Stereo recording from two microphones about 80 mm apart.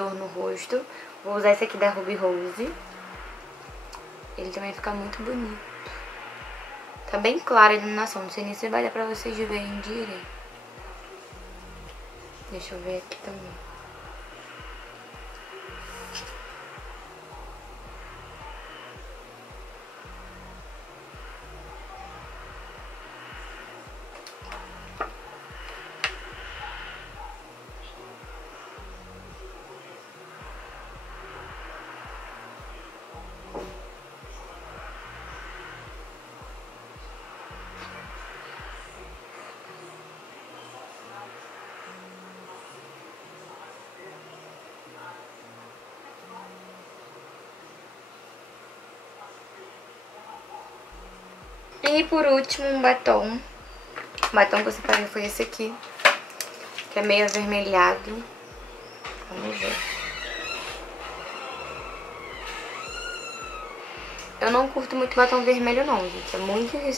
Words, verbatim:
no rosto. Vou usar esse aqui da Ruby Rose. Ele também fica muito bonito. Tá bem clara a iluminação, não sei nem se vai dar pra vocês verem direito. Deixa eu ver aqui também. E por último, um batom. O batom que eu separei foi esse aqui, que é meio avermelhado. Vamos ver. Eu não curto muito batom vermelho não, gente. É muito difícil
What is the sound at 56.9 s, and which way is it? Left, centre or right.
Speech, centre.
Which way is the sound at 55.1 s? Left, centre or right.
Centre.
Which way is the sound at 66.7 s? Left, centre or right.
Centre.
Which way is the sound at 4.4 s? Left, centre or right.
Centre.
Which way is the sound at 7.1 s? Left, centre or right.
Centre.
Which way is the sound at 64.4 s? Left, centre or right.
Centre.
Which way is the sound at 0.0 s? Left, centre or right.
Centre.